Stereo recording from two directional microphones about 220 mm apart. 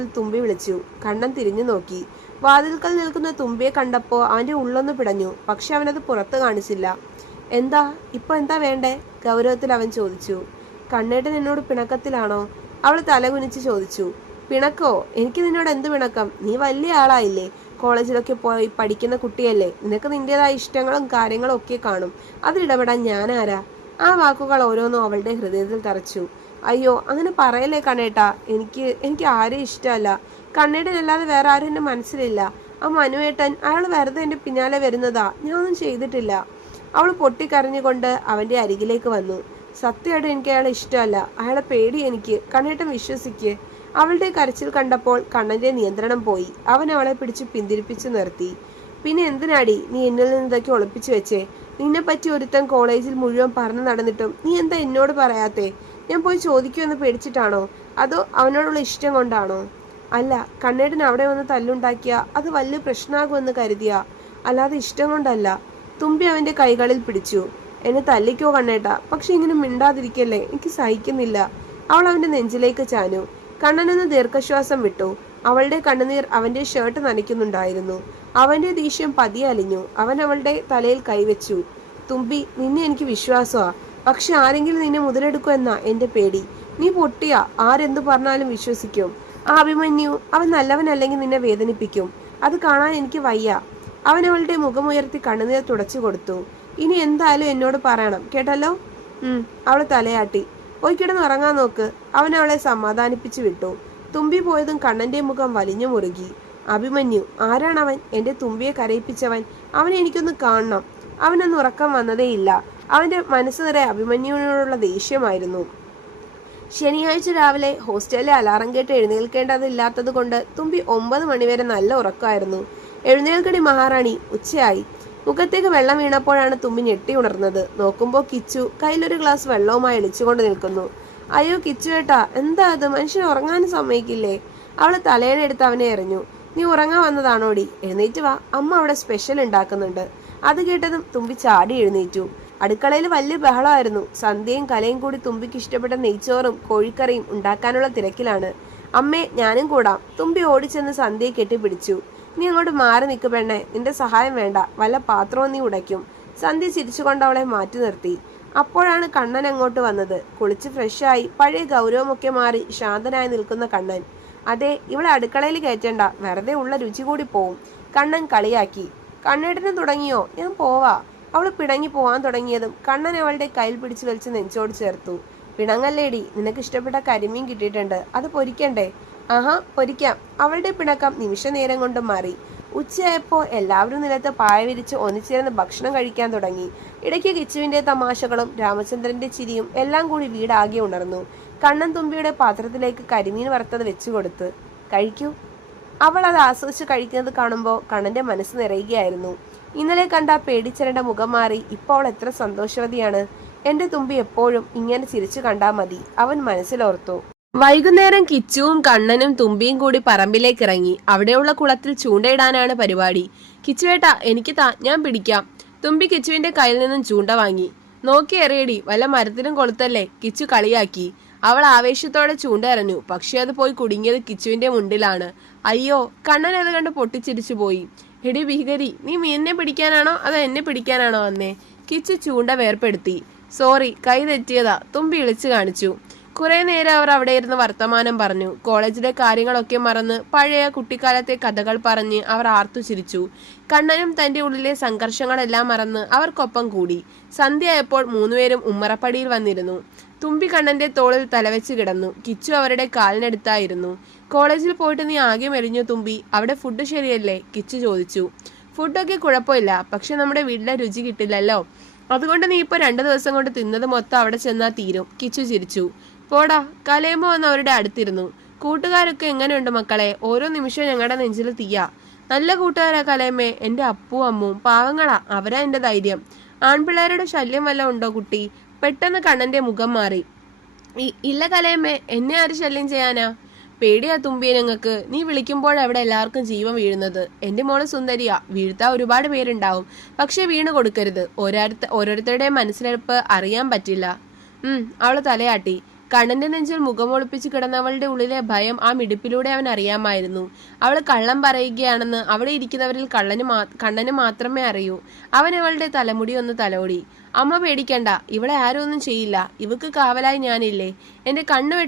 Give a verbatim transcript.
തുമ്പി വിളിച്ചു. കണ്ണൻ തിരിഞ്ഞു നോക്കി. വാതിൽക്കൽ നിൽക്കുന്ന തുമ്പിയെ കണ്ടപ്പോൾ അവൻ്റെ ഉള്ളൊന്ന് പിടഞ്ഞു. പക്ഷെ അവനത് പുറത്ത് കാണിച്ചില്ല. എന്താ ഇപ്പോൾ എന്താ വേണ്ടേ? ഗൗരവത്തിൽ അവൻ ചോദിച്ചു. കണ്ണേട്ടൻ എന്നോട് പിണക്കത്തിലാണോ? അവൾ തലകുനിച്ച് ചോദിച്ചു. പിണക്കോ? എനിക്ക് നിന്നോട് എന്ത് പിണക്കം? നീ വലിയ ആളായില്ലേ, കോളേജിലൊക്കെ പോയി പഠിക്കുന്ന കുട്ടിയല്ലേ, നിനക്ക് നിൻ്റെതായ ഇഷ്ടങ്ങളും കാര്യങ്ങളും ഒക്കെ കാണും. അതിലിടപെടാൻ ഞാനാരാ? ആ വാക്കുകൾ ഓരോന്നും അവളുടെ ഹൃദയത്തിൽ തറച്ചു. അയ്യോ അങ്ങനെ പറയല്ലേ കണ്ണേട്ടാ, എനിക്ക് എനിക്ക് ആരെയും ഇഷ്ടമല്ല. കണ്ണേട്ടനല്ലാതെ വേറെ ആരും എൻ്റെ മനസ്സിലില്ല. ആ മനുവേട്ടൻ, അയാൾ വെറുതെ എൻ്റെ പിന്നാലെ വരുന്നതാ, ഞാനൊന്നും ചെയ്തിട്ടില്ല. അവൾ പൊട്ടിക്കരഞ്ഞുകൊണ്ട് അവൻ്റെ അരികിലേക്ക് വന്നു. സത്യമായിട്ട് എനിക്ക് അയാളെ ഇഷ്ടമല്ല, അയാളെ പേടി എനിക്ക്, കണ്ണേട്ടൻ വിശ്വസിക്ക്. അവളുടെ കരച്ചിൽ കണ്ടപ്പോൾ കണ്ണൻ്റെ നിയന്ത്രണം പോയി. അവൻ അവളെ പിടിച്ച് പിന്തിരിപ്പിച്ചു നിർത്തി. പിന്നെ എന്തിനാടി നീ എന്നിൽ നിന്ന് ഇതൊക്കെ ഒളിപ്പിച്ചു വെച്ചേ? നിന്നെ പറ്റി ഒരുത്തൻ കോളേജിൽ മുഴുവൻ പറഞ്ഞു നടന്നിട്ടും നീ എന്താ എന്നോട് പറയാത്തേ? ഞാൻ പോയി ചോദിക്കുമെന്ന് പേടിച്ചിട്ടാണോ, അതോ അവനോടുള്ള ഇഷ്ടം കൊണ്ടാണോ? അല്ല, കണ്ണേട്ടൻ അവിടെ വന്ന് തല്ലുണ്ടാക്കിയ അത് വലിയ പ്രശ്നമാകുമെന്ന് കരുതിയാ, അല്ലാതെ ഇഷ്ടം കൊണ്ടല്ല. തുമ്പി അവൻ്റെ കൈകളിൽ പിടിച്ചു. എന്നെ തല്ലിക്കോ കണ്ണേട്ടാ, പക്ഷെ ഇങ്ങനെ മിണ്ടാതിരിക്കല്ലേ, എനിക്ക് സഹിക്കുന്നില്ല. അവൾ അവൻ്റെ നെഞ്ചിലേക്ക് ചാഞ്ഞു. കണ്ണനൊന്ന് ദീർഘശ്വാസം വിട്ടു. അവളുടെ കണ്ണുനീർ അവൻ്റെ ഷർട്ട് നനയ്ക്കുന്നുണ്ടായിരുന്നു. അവൻ്റെ ദേഷ്യം പതിയെ അലിഞ്ഞു. അവൻ അവളുടെ തലയിൽ കൈവച്ചു. തുമ്പി, നിന്നെ എനിക്ക് വിശ്വാസമാ, പക്ഷെ ആരെങ്കിലും നിന്നെ മുതലെടുക്കുമെന്നാ എൻ്റെ പേടി. നീ പൊട്ടിയാ, ആരെന്തു പറഞ്ഞാലും വിശ്വസിക്കും. ആ അഭിമന്യു, അവൻ നല്ലവനല്ലെങ്കിൽ നിന്നെ വേദനിപ്പിക്കും. അത് കാണാൻ എനിക്ക് വയ്യ. അവൻ അവളുടെ മുഖമുയർത്തി കണ്ണുനീർ തുടച്ചു കൊടുത്തു. ഇനി എന്തായാലും എന്നോട് പറയണം, കേട്ടല്ലോ? ഉം അവൾ തലയാട്ടി. പോയി കിടന്ന് ഉറങ്ങാൻ നോക്ക്. അവൻ അവളെ സമാധാനിപ്പിച്ചു വിട്ടു. തുമ്പി പോയതും കണ്ണൻ്റെ മുഖം വലിഞ്ഞു മുറുകി. അഭിമന്യു, ആരാണവൻ? എൻ്റെ തുമ്പിയെ കരയിപ്പിച്ചവൻ. അവനെ എനിക്കൊന്ന് കാണണം. അവനൊന്ന് ഉറക്കം വന്നതേയില്ല. അവൻ്റെ മനസ്സ് നിറയെ അഭിമന്യുവിനോടുള്ള ദേഷ്യമായിരുന്നു. ശനിയാഴ്ച രാവിലെ ഹോസ്റ്റലിലെ അലാറം കേട്ട് എഴുന്നേൽക്കേണ്ടതില്ലാത്തത് കൊണ്ട് തുമ്പി ഒമ്പത് മണിവരെ നല്ല ഉറക്കമായിരുന്നു. എഴുന്നേൽക്കടി മഹാറാണി, ഉച്ചയായി. മുഖത്തേക്ക് വെള്ളം വീണപ്പോഴാണ് തുമ്പി ഞെട്ടി ഉണർന്നത്. നോക്കുമ്പോൾ കിച്ചു കയ്യിലൊരു ഗ്ലാസ് വെള്ളവുമായി എളിച്ചുകൊണ്ട് നിൽക്കുന്നു. അയ്യോ കിച്ചു ഏട്ടാ, എന്താ അത്? മനുഷ്യൻ ഉറങ്ങാനും സമ്മതിക്കില്ലേ? അവൾ തലേണെടുത്ത് അവനെ എറിഞ്ഞു. നീ ഉറങ്ങാൻ വന്നതാണോടി? എഴുന്നേറ്റ് വാ, അമ്മ അവിടെ സ്പെഷ്യൽ ഉണ്ടാക്കുന്നുണ്ട്. അത് കേട്ടതും തുമ്പി ചാടി എഴുന്നേറ്റു. അടുക്കളയിൽ വലിയ ബഹളമായിരുന്നു. സന്ധ്യയും കലയും കൂടി തുമ്പിക്ക് ഇഷ്ടപ്പെട്ട നെയ്ച്ചോറും കോഴിക്കറിയും ഉണ്ടാക്കാനുള്ള തിരക്കിലാണ്. അമ്മേ, ഞാനും കൂടാം. തുമ്പി ഓടിച്ചെന്ന് സന്ധ്യയെ കെട്ടിപ്പിടിച്ചു. നീ അങ്ങോട്ട് മാറി നിൽക്ക് പെണ്ണെ, നിന്റെ സഹായം വേണ്ട, വല്ല പാത്രവും നീ ഉടയ്ക്കും. സന്ധ്യ ചിരിച്ചുകൊണ്ട് അവളെ മാറ്റി നിർത്തി. അപ്പോഴാണ് കണ്ണൻ അങ്ങോട്ട് വന്നത്. കുളിച്ച് ഫ്രഷായി പഴയ ഗൗരവമൊക്കെ മാറി ശാന്തനായി നിൽക്കുന്ന കണ്ണൻ. അതെ, ഇവിടെ അടുക്കളയിൽ കയറ്റണ്ട, വെറുതെ ഉള്ള രുചി കൂടി പോവും. കണ്ണൻ കളിയാക്കി. കണ്ണേട്ടനും തുടങ്ങിയോ? ഞാൻ പോവാ. അവൾ പിണങ്ങി പോവാൻ തുടങ്ങിയതും കണ്ണൻ അവളുടെ കയ്യിൽ പിടിച്ചു വലിച്ച് നെഞ്ചോട് ചേർത്തു. പിണങ്ങല്ലേടി, നിനക്ക് ഇഷ്ടപ്പെട്ട കരിമീൻ കിട്ടിയിട്ടുണ്ട്, അത് പൊരിക്കണ്ടേ? ആഹാ, പൊരിക്കാം. അവളുടെ പിണക്കം നിമിഷ നേരം കൊണ്ട് മാറി. ഉച്ചയായപ്പോ എല്ലാവരും നിലത്ത് പായ വിരിച്ച് ഒന്നിച്ചേർന്ന് ഭക്ഷണം കഴിക്കാൻ തുടങ്ങി. ഇടയ്ക്ക് കിച്ചുവിന്റെ തമാശകളും രാമചന്ദ്രന്റെ ചിരിയും എല്ലാം കൂടി വീടാകെ ഉണർന്നു. കണ്ണൻ തുമ്പിയുടെ പാത്രത്തിലേക്ക് കരിമീൻ വറുത്തത് വെച്ചു കൊടുത്ത്. കഴിക്കൂ. അവൾ അത് ആസ്വദിച്ച് കഴിക്കുന്നത് കാണുമ്പോൾ കണ്ണന്റെ മനസ്സ് നിറയുകയായിരുന്നു. ഇന്നലെ കണ്ട പേടിച്ചരണ്ട മുഖം മാറി ഇപ്പോൾ അവൾ എത്ര സന്തോഷവതിയാണ്. എന്റെ തുമ്പി എപ്പോഴും ഇങ്ങനെ ചിരിച്ചു കണ്ടാ മതി, അവൻ മനസ്സിലോർത്തു. വൈകുന്നേരം കിച്ചുവും കണ്ണനും തുമ്പിയും കൂടി പറമ്പിലേക്ക് ഇറങ്ങി. അവിടെയുള്ള കുളത്തിൽ ചൂണ്ടയിടാനാണ് പരിപാടി. കിച്ചുവേട്ടാ, എനിക്ക് താ, ഞാൻ പിടിക്കാം. തുമ്പി കിച്ചുവിന്റെ കയ്യിൽ നിന്നും ചൂണ്ട വാങ്ങി. നോക്കി എറിയടി, വല്ല മരത്തിനും കൊളുത്തല്ലേ, കിച്ചു കളിയാക്കി. അവൾ ആവേശത്തോടെ ചൂണ്ട എറിഞ്ഞു. പക്ഷെ അത് പോയി കുടുങ്ങിയത് കിച്ചുവിന്റെ മുണ്ടിലാണ്. അയ്യോ, കണ്ണൻ അത് കണ്ട് പൊട്ടിച്ചിരിച്ചു പോയി. എടി ഭീകരി, നീ മീനിനെ പിടിക്കാനാണോ അതോ എന്നെ പിടിക്കാനാണോ വന്നേ? കിച്ചു ചൂണ്ട വേർപ്പെടുത്തി. സോറി, കൈ തെറ്റിയതാ, തുമ്പി ഇളിച്ചു കാണിച്ചു. കുറെ നേരം അവർ അവിടെ ഇരുന്ന് വർത്തമാനം പറഞ്ഞു. കോളേജിലെ കാര്യങ്ങളൊക്കെ മറന്ന് പഴയ കുട്ടിക്കാലത്തെ കഥകൾ പറഞ്ഞ് അവർ ആർത്തു ചിരിച്ചു. കണ്ണനും തന്റെ ഉള്ളിലെ സംഘർഷങ്ങളെല്ലാം മറന്ന് അവർക്കൊപ്പം കൂടി. സന്ധ്യയായപ്പോൾ മൂന്നുപേരും ഉമ്മറപ്പടിയിൽ വന്നിരുന്നു. തുമ്പി കണ്ണന്റെ തോളിൽ തലവെച്ച് കിടന്നു. കിച്ചു അവരുടെ കാലിനടുത്തായിരുന്നു. കോളേജിൽ പോയിട്ട് നീ ആകെ മെലിഞ്ഞു തുമ്പി, അവിടെ ഫുഡ് ശരിയല്ലേ? കിച്ചു ചോദിച്ചു. ഫുഡൊക്കെ കുഴപ്പമില്ല, പക്ഷെ നമ്മുടെ വീട്ടിലെ രുചി കിട്ടില്ലല്ലോ. അതുകൊണ്ട് നീ ഇപ്പൊ രണ്ടു ദിവസം കൊണ്ട് തിന്നത് മൊത്തം അവിടെ ചെന്നാ തീരും. കിച്ചു ചിരിച്ചു. പോടാ. കലയമ്മ വന്ന് അവരുടെ അടുത്തിരുന്നു. കൂട്ടുകാരൊക്കെ എങ്ങനെയുണ്ട് മക്കളെ? ഓരോ നിമിഷവും ഞങ്ങളുടെ നെഞ്ചിൽ തീയാ. നല്ല കൂട്ടുകാരാ കലയമ്മേ, എന്റെ അപ്പു അമ്മും പാവങ്ങളാ, അവരാ എന്റെ ധൈര്യം. ആൺപിള്ളേരുടെ ശല്യം വല്ല ഉണ്ടോ കുട്ടി? പെട്ടെന്ന് കണ്ണന്റെ മുഖം മാറി. ഇല്ല കലയമ്മേ, എന്നെ ആര് ശല്യം ചെയ്യാനാ? പേടിയാ തുമ്പിയെ ഞങ്ങൾക്ക്. നീ വിളിക്കുമ്പോഴവിടെ എല്ലാവർക്കും ജീവൻ വീഴുന്നത്. എന്റെ മോള് സുന്ദരിയാ, വീഴ്ത്താ ഒരുപാട് പേരുണ്ടാവും, പക്ഷെ വീണ് കൊടുക്കരുത്. ഓരോരുത്ത ഓരോരുത്തരുടെയും മനസ്സിലെടുപ്പ് അറിയാൻ പറ്റില്ല. ഉം അവള് തലയാട്ടി. കണ്ണന്റെ നെഞ്ചിൽ മുഖമൊളിപ്പിച്ച് കിടന്നവളുടെ ഉള്ളിലെ ഭയം ആ മിടിപ്പിലൂടെ അവൻ അറിയാമായിരുന്നു. അവൾ കള്ളം പറയുകയാണെന്ന് അവിടെ ഇരിക്കുന്നവരിൽ കള്ളന് മാ കണ്ണന് മാത്രമേ അറിയൂ. അവൻ അവളുടെ തലമുടി ഒന്ന് തലോടി. അമ്മ പേടിക്കണ്ട, ഇവളെ ആരും ഒന്നും ചെയ്യില്ല. ഇവക്ക് കാവലായി ഞാനില്ലേ. എന്റെ കണ്ണു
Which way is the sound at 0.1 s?
15° right (ahead or behind).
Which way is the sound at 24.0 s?
15° right (ahead or behind).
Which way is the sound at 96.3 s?
10° right (ahead or behind).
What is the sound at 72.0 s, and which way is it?
A woman's voice, 15° right (ahead or behind).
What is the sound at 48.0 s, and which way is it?
A woman's voice, 15° right (ahead or behind).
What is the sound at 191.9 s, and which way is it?
Speech, 10° right (ahead or behind).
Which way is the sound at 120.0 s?
10° right (ahead or behind).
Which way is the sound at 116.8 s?
10° right (ahead or behind).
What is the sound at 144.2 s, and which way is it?
A woman's voice, 10° right (ahead or behind).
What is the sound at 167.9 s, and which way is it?
A woman's voice, 10° right (ahead or behind).